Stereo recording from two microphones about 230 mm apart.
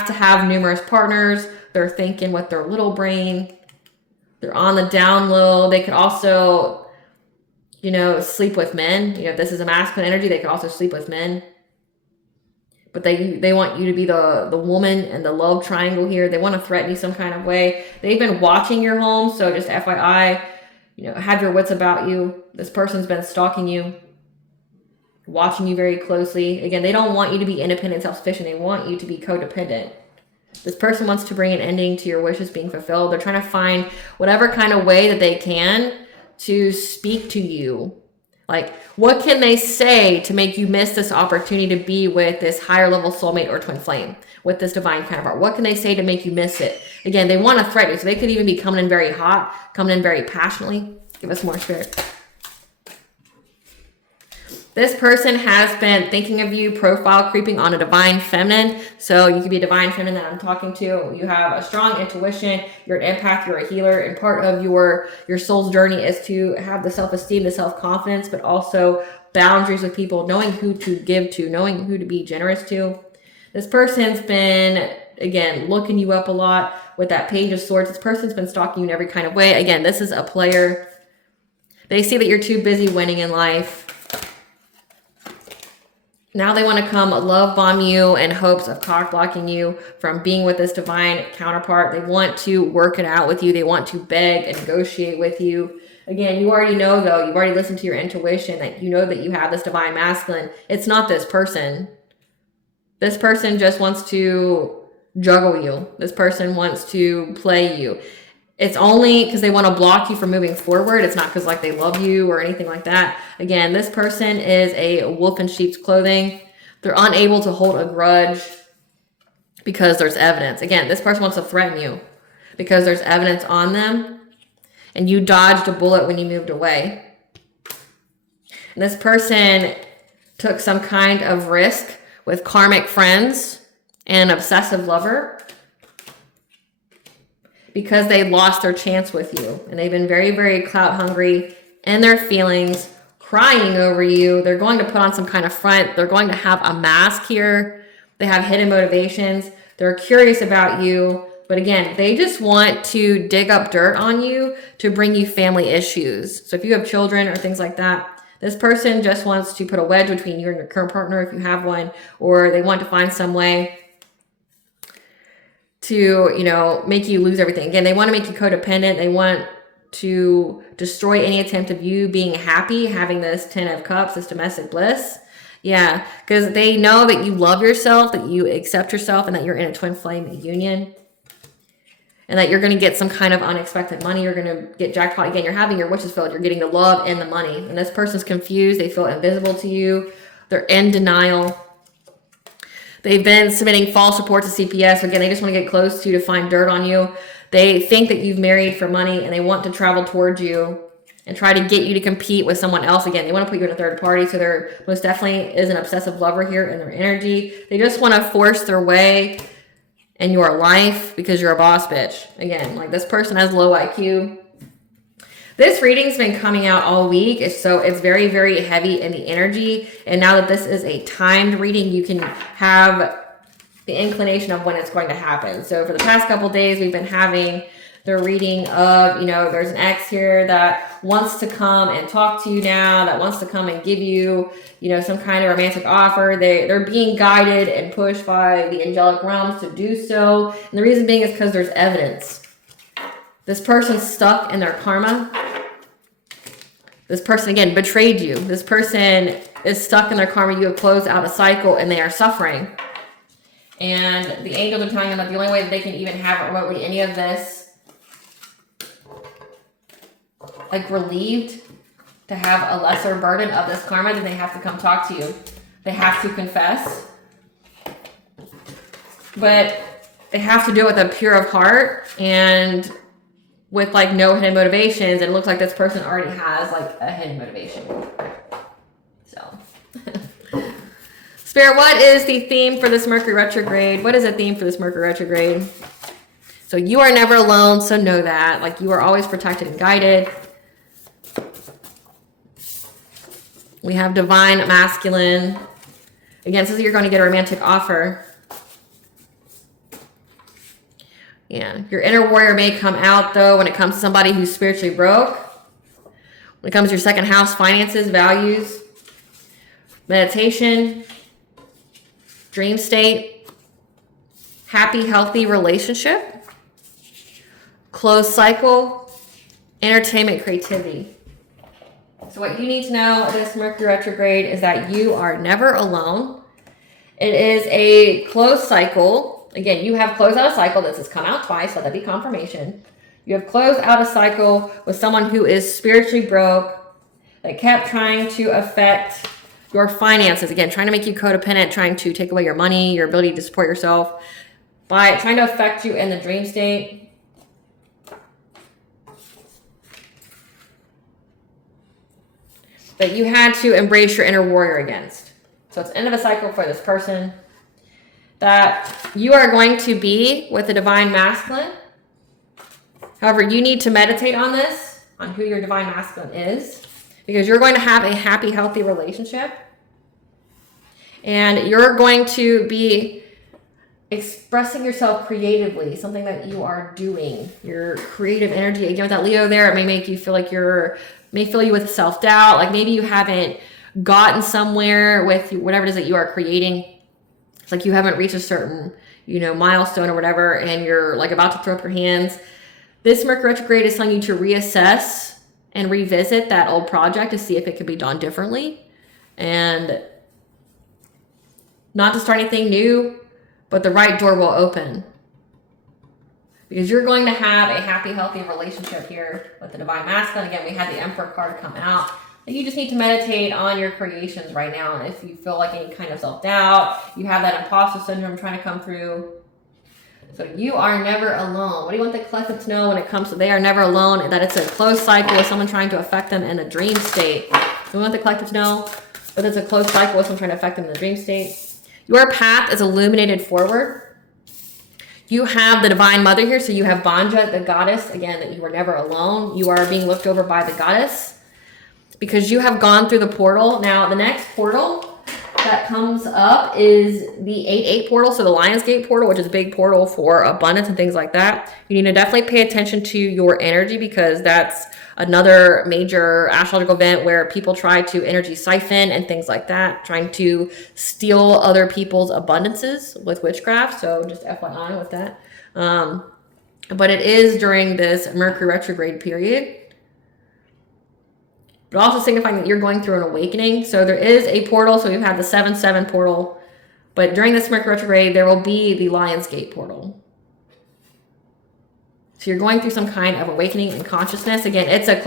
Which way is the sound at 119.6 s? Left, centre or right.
Left.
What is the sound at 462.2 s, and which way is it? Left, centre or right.
Speech, left.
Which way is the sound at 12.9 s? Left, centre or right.
Left.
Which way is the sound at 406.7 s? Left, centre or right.
Left.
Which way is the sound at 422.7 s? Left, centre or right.
Left.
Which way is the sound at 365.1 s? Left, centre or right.
Left.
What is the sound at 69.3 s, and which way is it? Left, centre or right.
A woman's voice, left.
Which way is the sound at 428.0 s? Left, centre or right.
Left.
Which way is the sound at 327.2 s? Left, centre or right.
Left.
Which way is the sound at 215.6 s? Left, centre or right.
Left.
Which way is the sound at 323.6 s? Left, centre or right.
Left.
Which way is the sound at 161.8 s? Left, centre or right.
Left.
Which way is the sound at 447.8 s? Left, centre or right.
Left.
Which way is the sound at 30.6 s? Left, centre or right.
Left.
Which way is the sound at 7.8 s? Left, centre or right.
Left.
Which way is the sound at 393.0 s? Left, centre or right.
Left.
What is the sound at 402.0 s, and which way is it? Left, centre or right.
A woman's voice, left.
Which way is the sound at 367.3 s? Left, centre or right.
Left.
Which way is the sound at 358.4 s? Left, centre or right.
Left.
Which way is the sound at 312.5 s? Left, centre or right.
Left.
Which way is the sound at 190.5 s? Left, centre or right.
Left.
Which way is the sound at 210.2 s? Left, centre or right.
Left.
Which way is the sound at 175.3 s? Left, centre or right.
Left.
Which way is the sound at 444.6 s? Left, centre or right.
Left.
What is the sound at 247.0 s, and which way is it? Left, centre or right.
A woman's voice, left.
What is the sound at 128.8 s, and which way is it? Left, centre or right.
A woman's voice, left.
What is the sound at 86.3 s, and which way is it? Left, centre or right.
Speech, left.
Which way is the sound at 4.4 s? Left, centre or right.
Left.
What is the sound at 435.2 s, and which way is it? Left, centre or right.
A woman's voice, left.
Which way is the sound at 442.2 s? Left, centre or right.
Left.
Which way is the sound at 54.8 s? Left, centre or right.
Left.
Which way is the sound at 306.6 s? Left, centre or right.
Left.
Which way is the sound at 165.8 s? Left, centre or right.
Left.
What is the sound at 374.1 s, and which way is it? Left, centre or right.
A woman's voice, left.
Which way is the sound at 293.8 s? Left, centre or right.
Left.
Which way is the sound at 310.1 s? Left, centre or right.
Left.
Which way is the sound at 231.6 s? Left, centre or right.
Left.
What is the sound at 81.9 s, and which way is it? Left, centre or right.
Speech, left.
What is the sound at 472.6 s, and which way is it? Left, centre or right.
A woman's voice, left.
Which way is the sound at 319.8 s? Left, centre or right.
Left.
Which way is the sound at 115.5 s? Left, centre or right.
Left.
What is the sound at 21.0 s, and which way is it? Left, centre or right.
Speech, left.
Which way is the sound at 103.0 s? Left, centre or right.
Left.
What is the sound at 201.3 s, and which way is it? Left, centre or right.
Speech, left.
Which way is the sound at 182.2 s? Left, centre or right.
Left.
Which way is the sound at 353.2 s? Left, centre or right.
Left.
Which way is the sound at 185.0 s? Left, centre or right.
Left.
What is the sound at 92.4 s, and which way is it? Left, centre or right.
Speech, left.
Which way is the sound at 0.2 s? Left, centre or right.
Left.